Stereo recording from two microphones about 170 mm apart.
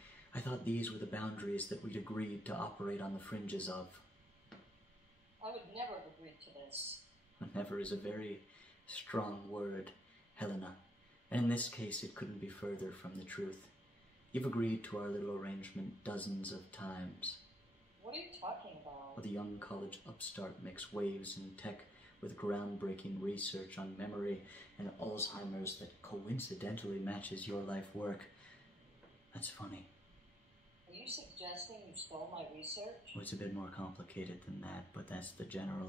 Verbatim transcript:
I thought these were the boundaries that we'd agreed to operate on the fringes of. I would never have agreed to this. Never is a very strong word, Helena. And in this case, it couldn't be further from the truth. You've agreed to our little arrangement dozens of times. What are you talking about? Well, the young college upstart makes waves in tech with groundbreaking research on memory and Alzheimer's that coincidentally matches your life work. That's funny. Are you suggesting you stole my research? Well, it's a bit more complicated than that, but that's the general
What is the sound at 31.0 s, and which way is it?
A woman's voice, 35° right (ahead or behind).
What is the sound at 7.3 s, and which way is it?
Speech, 10° left (ahead or behind).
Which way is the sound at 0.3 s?
10° left (ahead or behind).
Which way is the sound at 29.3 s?
10° left (ahead or behind).